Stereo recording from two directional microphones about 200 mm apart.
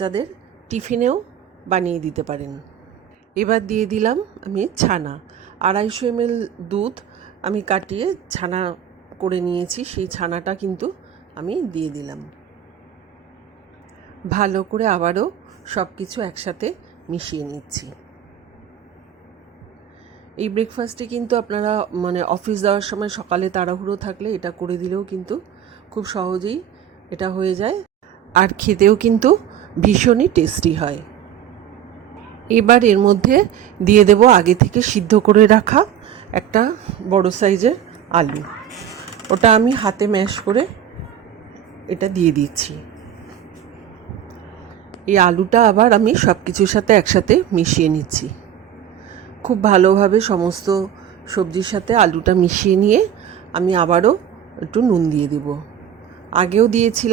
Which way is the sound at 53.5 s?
25° right (ahead or behind).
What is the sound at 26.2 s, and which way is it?
Speech, 25° right (ahead or behind).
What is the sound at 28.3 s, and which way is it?
Speech, 45° right (ahead or behind).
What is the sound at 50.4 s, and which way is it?
Speech, 20° right (ahead or behind).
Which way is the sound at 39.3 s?
30° right (ahead or behind).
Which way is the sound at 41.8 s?
35° right (ahead or behind).